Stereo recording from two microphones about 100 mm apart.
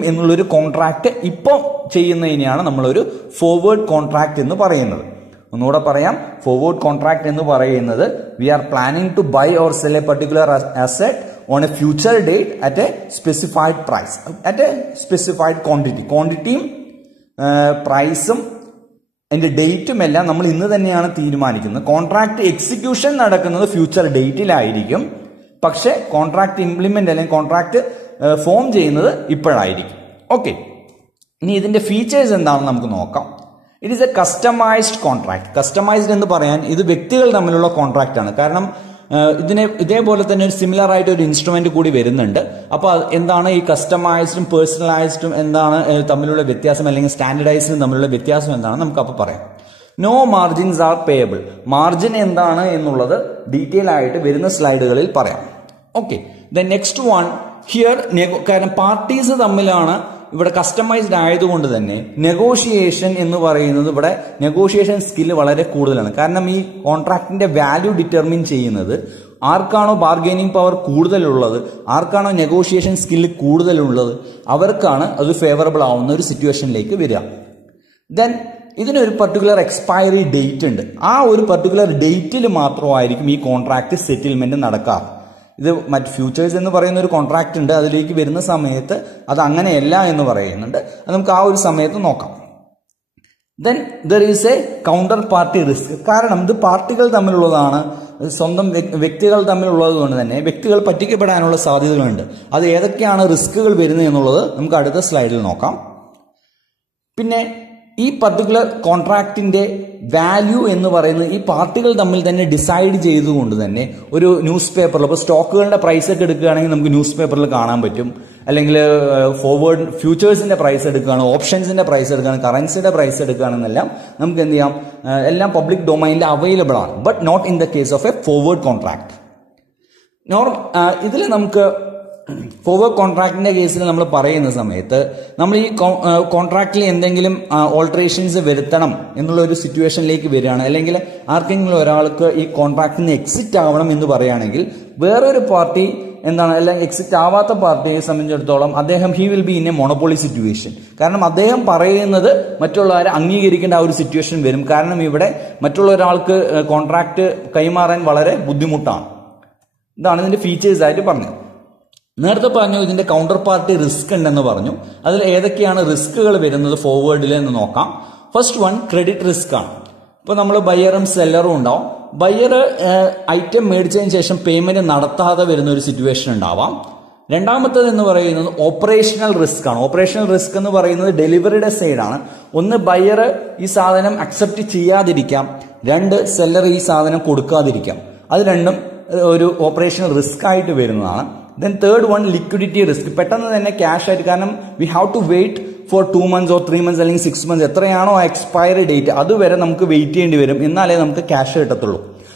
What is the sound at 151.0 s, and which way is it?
A man's voice, 35° right (ahead or behind).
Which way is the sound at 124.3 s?
35° right (ahead or behind).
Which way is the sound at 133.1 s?
50° right (ahead or behind).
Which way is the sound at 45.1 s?
55° right (ahead or behind).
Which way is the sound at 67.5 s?
25° right (ahead or behind).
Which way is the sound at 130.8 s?
40° right (ahead or behind).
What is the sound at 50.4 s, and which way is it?
A man's voice, 45° right (ahead or behind).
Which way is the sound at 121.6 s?
45° right (ahead or behind).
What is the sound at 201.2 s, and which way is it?
A man's voice, 25° right (ahead or behind).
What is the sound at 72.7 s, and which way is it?
A man's voice, 60° right (ahead or behind).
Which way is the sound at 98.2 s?
25° right (ahead or behind).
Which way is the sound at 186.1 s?
35° right (ahead or behind).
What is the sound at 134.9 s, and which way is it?
A man's voice, 60° right (ahead or behind).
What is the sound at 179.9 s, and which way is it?
A man's voice, 10° right (ahead or behind).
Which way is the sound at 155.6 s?
Centre (ahead or behind).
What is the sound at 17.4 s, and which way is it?
A man's voice, 30° right (ahead or behind).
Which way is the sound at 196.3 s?
20° right (ahead or behind).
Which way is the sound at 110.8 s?
35° right (ahead or behind).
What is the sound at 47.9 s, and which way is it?
A woman's voice, 60° right (ahead or behind).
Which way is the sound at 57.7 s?
90° right.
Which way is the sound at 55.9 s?
60° right (ahead or behind).